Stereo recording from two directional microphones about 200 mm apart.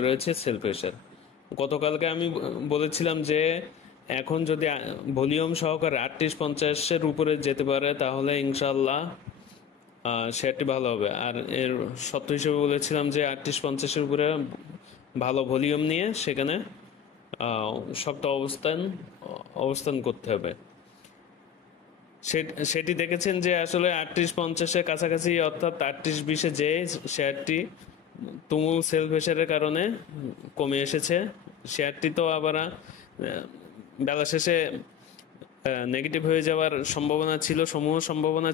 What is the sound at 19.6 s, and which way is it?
Speech, 35° left (ahead or behind).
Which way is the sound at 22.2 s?
35° left (ahead or behind).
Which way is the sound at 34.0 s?
40° left (ahead or behind).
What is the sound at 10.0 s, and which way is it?
Speech, 35° left (ahead or behind).